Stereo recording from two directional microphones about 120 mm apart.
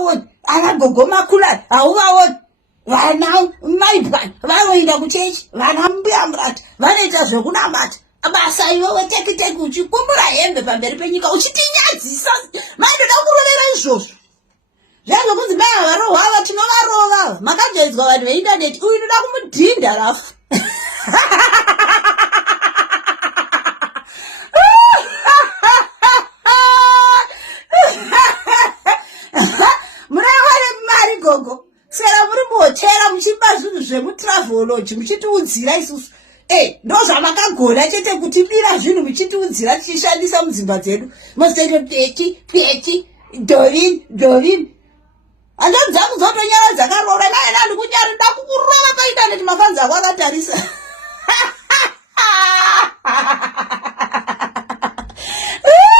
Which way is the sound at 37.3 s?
25° right (ahead or behind).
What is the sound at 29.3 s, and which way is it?
Cough, 30° right (ahead or behind).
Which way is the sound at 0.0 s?
25° right (ahead or behind).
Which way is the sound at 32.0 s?
30° right (ahead or behind).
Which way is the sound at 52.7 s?
30° right (ahead or behind).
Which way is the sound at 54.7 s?
15° right (ahead or behind).